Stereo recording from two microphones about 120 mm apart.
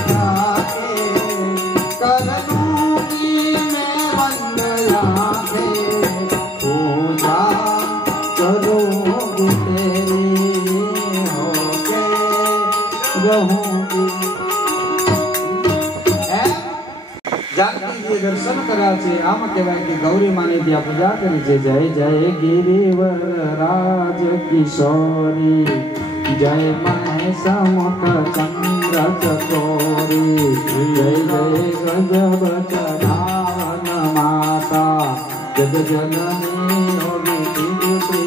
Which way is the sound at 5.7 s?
35° left (ahead or behind).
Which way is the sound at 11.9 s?
30° left (ahead or behind).